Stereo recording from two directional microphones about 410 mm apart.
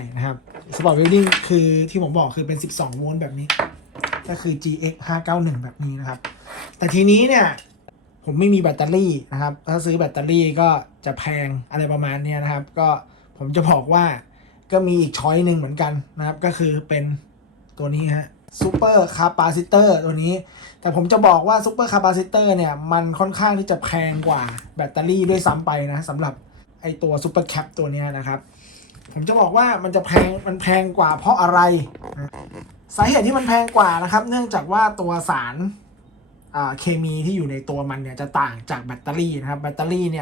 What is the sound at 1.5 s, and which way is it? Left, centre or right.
Speech, centre.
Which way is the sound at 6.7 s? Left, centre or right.
Centre.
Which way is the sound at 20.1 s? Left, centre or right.
Centre.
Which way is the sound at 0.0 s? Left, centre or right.
Centre.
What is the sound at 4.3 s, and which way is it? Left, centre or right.
Speech, centre.